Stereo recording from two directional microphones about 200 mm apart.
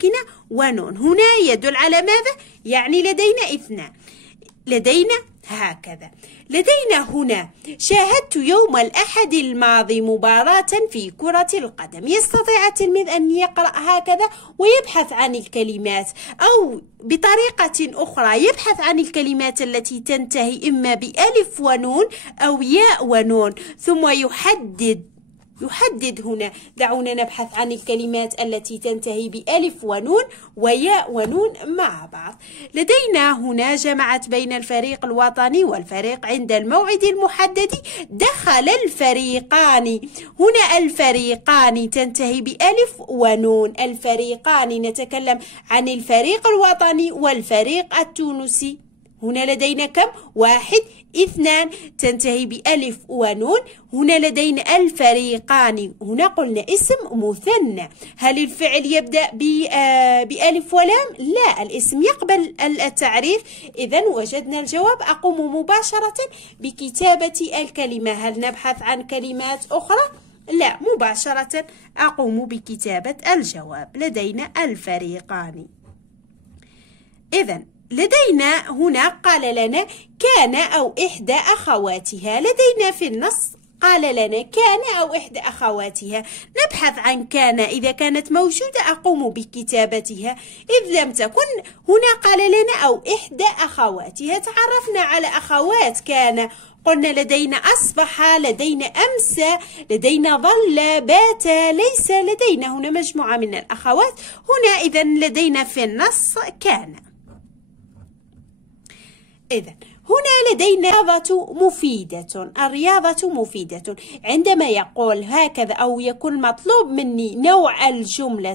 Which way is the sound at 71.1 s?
45° left (ahead or behind).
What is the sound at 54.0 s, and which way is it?
A woman's voice, 40° left (ahead or behind).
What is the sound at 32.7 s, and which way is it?
A woman's voice, 45° left (ahead or behind).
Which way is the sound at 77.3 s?
55° left (ahead or behind).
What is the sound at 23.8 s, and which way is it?
A woman's voice, 45° left (ahead or behind).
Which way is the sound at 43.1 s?
30° left (ahead or behind).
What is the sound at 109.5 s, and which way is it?
A woman's voice, 40° left (ahead or behind).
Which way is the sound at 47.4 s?
35° left (ahead or behind).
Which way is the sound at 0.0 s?
50° left (ahead or behind).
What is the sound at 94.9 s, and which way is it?
A woman's voice, 35° left (ahead or behind).